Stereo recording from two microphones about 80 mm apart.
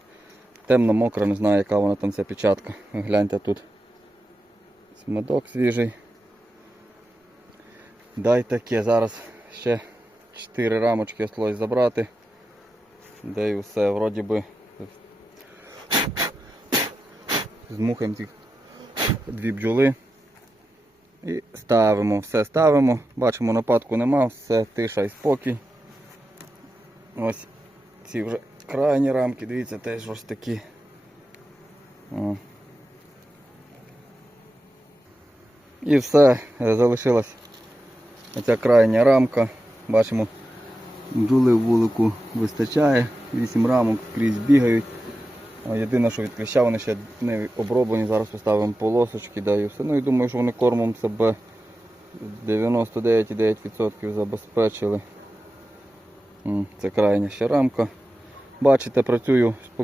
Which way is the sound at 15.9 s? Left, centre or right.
Right.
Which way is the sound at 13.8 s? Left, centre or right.
Centre.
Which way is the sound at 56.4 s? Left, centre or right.
Right.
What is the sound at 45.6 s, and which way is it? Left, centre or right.
Speech, right.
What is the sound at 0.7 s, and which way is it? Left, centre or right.
Speech, right.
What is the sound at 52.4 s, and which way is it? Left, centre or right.
Speech, right.